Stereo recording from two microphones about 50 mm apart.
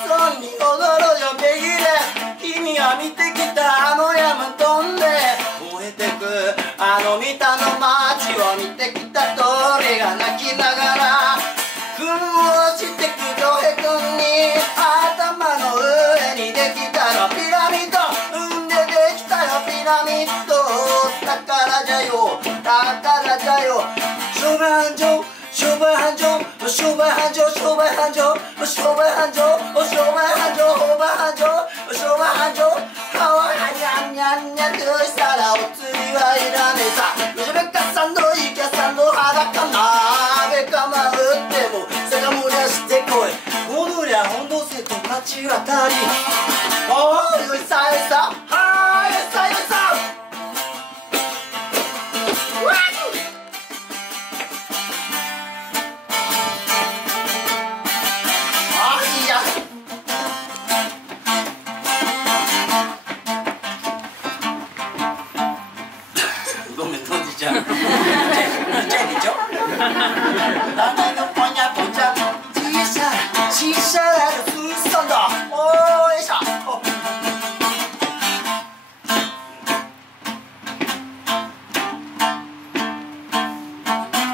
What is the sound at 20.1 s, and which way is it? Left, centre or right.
Music, centre.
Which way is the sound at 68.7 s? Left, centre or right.
Centre.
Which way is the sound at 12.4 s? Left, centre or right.
Centre.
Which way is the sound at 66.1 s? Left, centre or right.
Centre.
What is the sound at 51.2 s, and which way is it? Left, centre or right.
Music, centre.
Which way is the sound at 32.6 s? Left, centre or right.
Centre.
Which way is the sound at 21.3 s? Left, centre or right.
Centre.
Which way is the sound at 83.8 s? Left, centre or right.
Centre.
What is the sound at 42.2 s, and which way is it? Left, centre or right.
Music, centre.